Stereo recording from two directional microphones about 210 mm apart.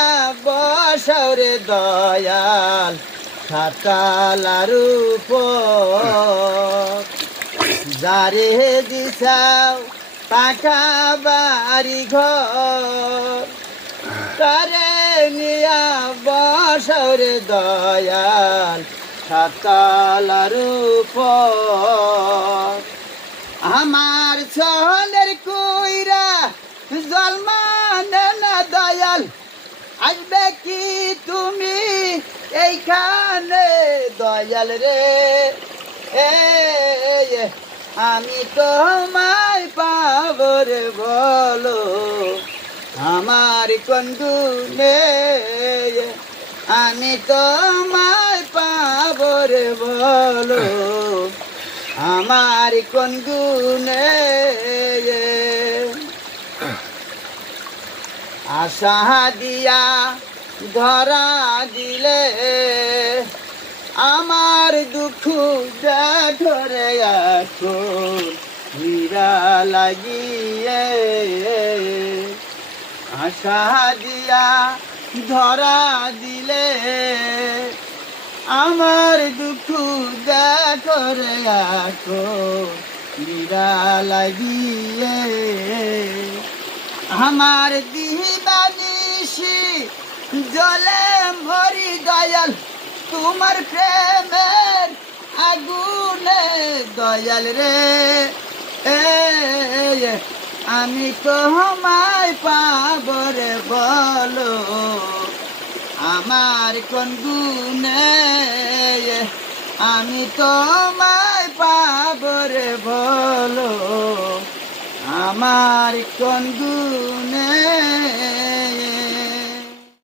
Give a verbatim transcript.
বসরে দয়াল সাতালার উপর যারে দিছাও পাকা বাড়ি ঘর তারে নিয়া বসরে দয়াল সাতালার উপর আমার সোনের কুইরা জলমানে না দয়াল আসবে কি তুমি এইখানে দয়াল রে এ আমি তোমায় পাব রে বলো আমার কন্দুনে আমি তোমায় পাব রে বলো আমার কন্দুনে আশা দিয়া ধরা দিলে আমার দুঃখ ধরে আসো হীরা লাগিয়ে আশা দিয়া ধরা দিলে আমার দুঃখ ধরে আসো হীরা লাগিয়ে আমার দিবানিশি জলে মরি দয়াল তোমার প্রেমের আগুনে দয়াল রে এ আমি তোমায় পাব রে বলো আমার কোন গুণে আমি তোমায় পাব রে বলো আমার কোন গুণে।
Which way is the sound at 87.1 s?
5° left (ahead or behind).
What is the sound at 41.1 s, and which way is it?
Speech, 15° left (ahead or behind).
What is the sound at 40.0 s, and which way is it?
Carnatic music, 10° left (ahead or behind).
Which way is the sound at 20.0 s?
15° left (ahead or behind).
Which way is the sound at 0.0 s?
15° left (ahead or behind).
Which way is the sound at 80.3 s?
20° left (ahead or behind).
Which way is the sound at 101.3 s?
5° left (ahead or behind).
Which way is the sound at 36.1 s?
30° right (ahead or behind).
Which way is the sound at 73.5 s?
10° left (ahead or behind).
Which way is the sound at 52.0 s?
10° left (ahead or behind).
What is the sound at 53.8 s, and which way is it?
Music, 10° left (ahead or behind).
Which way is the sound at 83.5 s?
20° left (ahead or behind).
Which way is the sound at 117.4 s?
15° left (ahead or behind).